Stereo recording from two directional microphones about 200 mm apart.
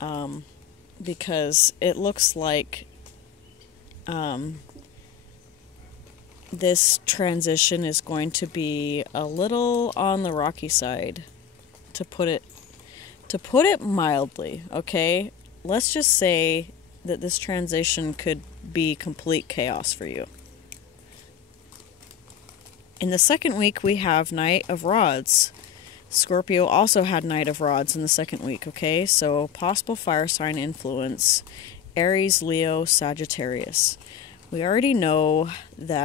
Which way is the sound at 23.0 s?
20° left (ahead or behind).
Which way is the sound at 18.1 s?
15° left (ahead or behind).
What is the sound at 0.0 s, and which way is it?
Speech, 20° left (ahead or behind).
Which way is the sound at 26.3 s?
25° left (ahead or behind).